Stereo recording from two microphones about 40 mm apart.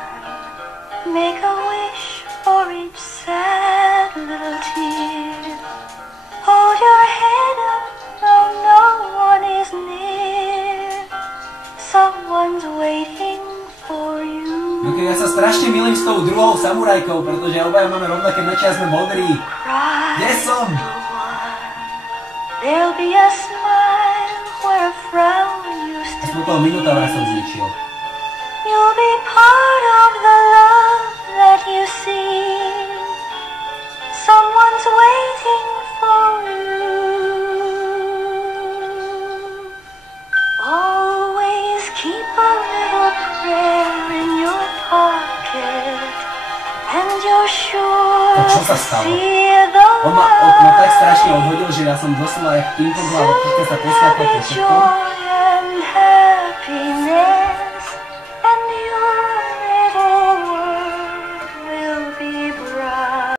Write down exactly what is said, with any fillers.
Make a wish for each sad little tear. Hold your head up though no one is near. Someone's waiting for you. Okay, ja sa strašne milím s tou druhou samurajkou, pretože obaja máme rovnaké noči a sme modrí. Kde som? There'll be a smile where a frown used to be. Aspoň toho minúta vraj som zničil. You'll be part of the love that you see. Someone's waiting for you. Always keep a little prayer in your pocket, and you're sure to see the light. On ma, on ma tak strašne odhodil, že ja som doslova jak ping-pong a keď sa preskápal po všetko.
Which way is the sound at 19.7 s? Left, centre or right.
Centre.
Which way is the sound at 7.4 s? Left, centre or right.
Centre.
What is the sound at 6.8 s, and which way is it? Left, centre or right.
Speech, centre.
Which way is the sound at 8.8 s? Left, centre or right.
Centre.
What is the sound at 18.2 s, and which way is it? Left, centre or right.
A man's voice, centre.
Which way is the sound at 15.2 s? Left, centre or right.
Centre.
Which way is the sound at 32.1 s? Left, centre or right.
Centre.